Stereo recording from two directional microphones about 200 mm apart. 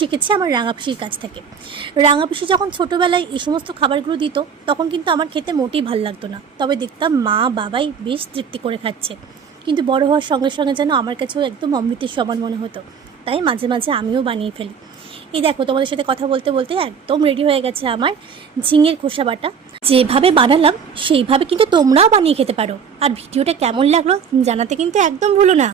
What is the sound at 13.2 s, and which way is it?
A woman's voice, 25° right (ahead or behind).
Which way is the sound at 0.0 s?
25° right (ahead or behind).